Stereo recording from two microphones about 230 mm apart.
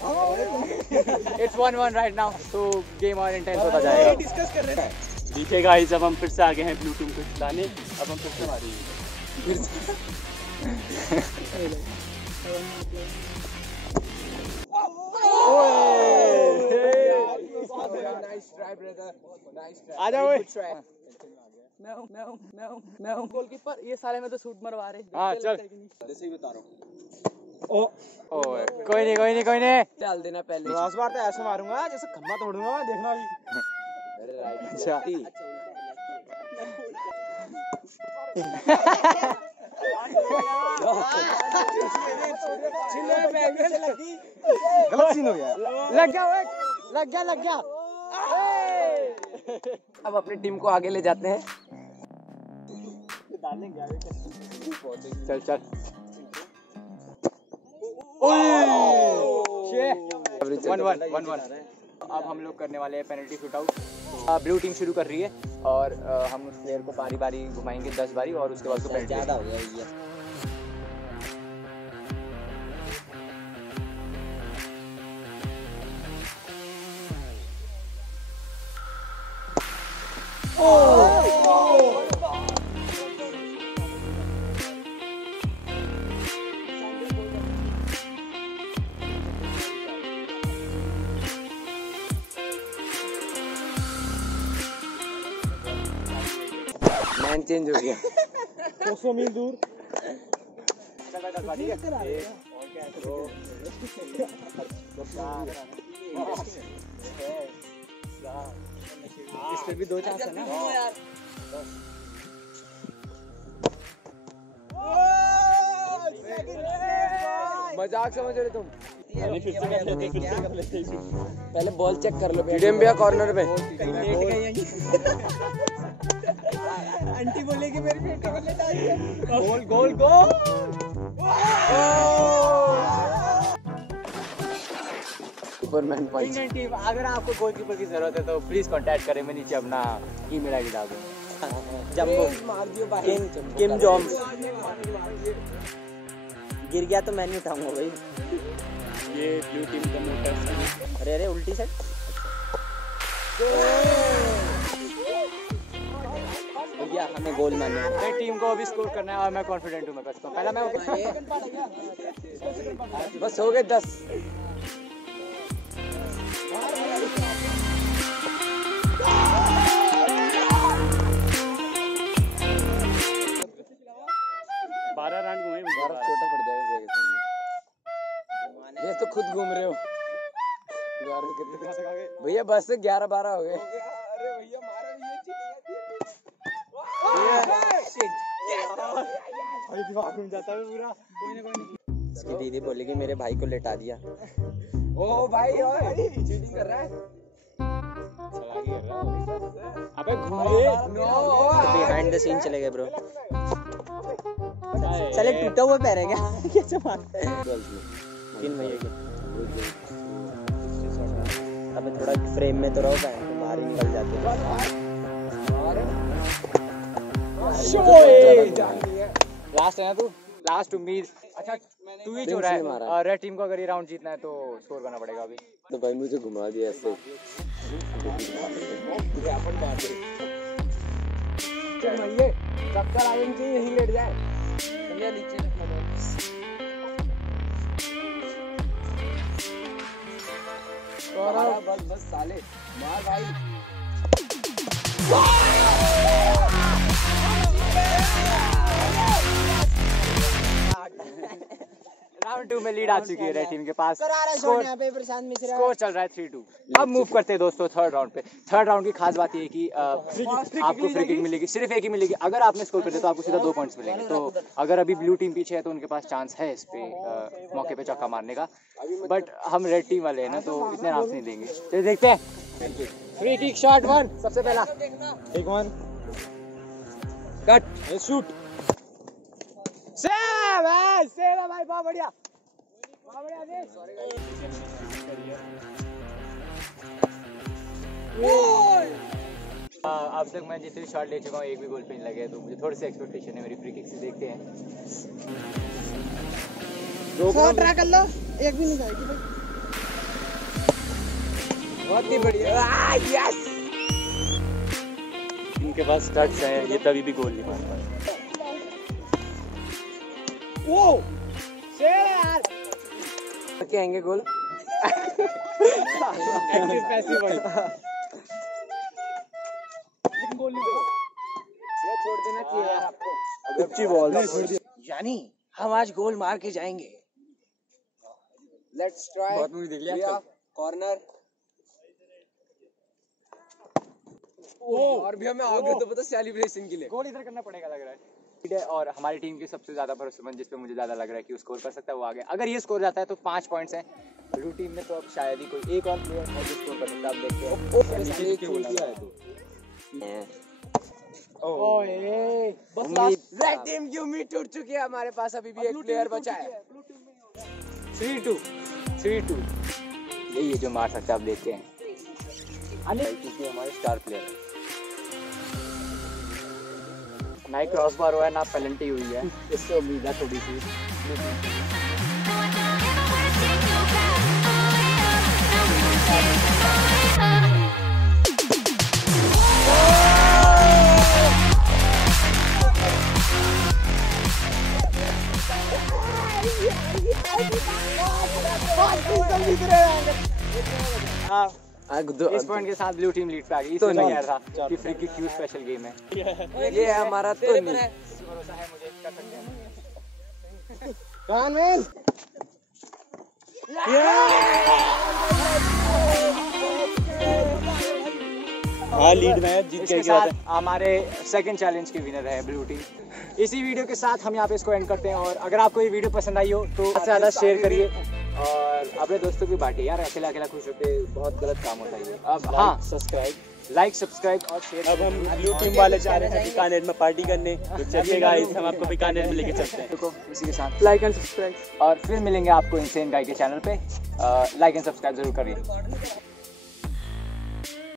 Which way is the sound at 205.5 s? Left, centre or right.
Centre.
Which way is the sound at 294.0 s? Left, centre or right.
Centre.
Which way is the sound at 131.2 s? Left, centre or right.
Right.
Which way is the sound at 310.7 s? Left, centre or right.
Left.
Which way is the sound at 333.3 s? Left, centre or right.
Centre.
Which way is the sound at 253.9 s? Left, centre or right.
Centre.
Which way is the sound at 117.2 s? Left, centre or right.
Centre.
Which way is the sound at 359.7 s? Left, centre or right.
Centre.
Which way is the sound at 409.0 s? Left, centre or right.
Left.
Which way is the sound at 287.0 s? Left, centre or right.
Centre.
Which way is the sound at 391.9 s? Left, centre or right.
Centre.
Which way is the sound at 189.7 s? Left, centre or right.
Centre.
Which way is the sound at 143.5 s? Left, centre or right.
Centre.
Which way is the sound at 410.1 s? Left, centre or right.
Centre.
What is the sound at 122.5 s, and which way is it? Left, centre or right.
Speech, centre.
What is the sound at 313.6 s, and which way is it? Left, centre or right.
Speech, centre.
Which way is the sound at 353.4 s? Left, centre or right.
Centre.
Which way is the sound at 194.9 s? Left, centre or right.
Left.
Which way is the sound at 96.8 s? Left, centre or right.
Centre.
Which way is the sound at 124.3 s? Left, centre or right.
Right.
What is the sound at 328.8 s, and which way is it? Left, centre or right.
Speech, left.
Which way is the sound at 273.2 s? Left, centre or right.
Right.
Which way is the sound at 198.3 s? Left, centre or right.
Right.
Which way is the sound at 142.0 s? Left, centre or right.
Centre.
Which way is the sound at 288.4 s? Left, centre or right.
Left.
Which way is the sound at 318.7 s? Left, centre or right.
Centre.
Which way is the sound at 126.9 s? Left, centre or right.
Right.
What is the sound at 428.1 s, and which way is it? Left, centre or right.
Speech, centre.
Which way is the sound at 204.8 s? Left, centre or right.
Right.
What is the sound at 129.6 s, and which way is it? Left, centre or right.
Speech, left.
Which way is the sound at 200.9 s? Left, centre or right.
Left.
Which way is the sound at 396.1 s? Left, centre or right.
Left.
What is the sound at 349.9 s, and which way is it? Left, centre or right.
Speech, centre.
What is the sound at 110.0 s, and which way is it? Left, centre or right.
Speech, right.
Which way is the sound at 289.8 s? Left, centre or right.
Centre.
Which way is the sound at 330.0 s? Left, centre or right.
Left.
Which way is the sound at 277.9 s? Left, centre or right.
Left.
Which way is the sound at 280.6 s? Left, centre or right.
Right.